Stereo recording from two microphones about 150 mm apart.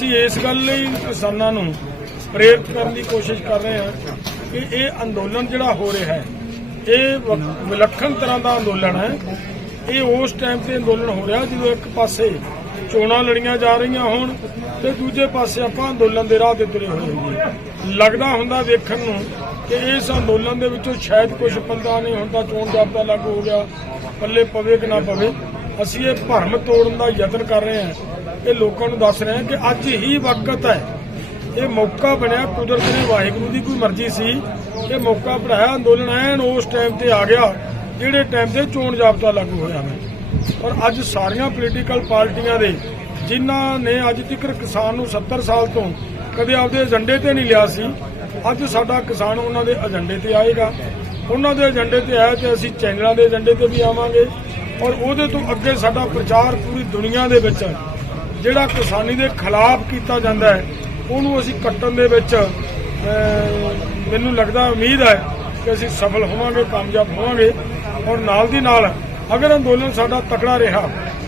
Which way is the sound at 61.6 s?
10° left (ahead or behind).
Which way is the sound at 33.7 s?
15° left (ahead or behind).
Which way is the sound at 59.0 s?
10° left (ahead or behind).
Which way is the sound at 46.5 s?
10° left (ahead or behind).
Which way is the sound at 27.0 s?
15° left (ahead or behind).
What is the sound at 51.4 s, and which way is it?
A man's voice, 15° left (ahead or behind).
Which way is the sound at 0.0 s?
10° left (ahead or behind).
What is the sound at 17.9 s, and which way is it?
Speech, 10° left (ahead or behind).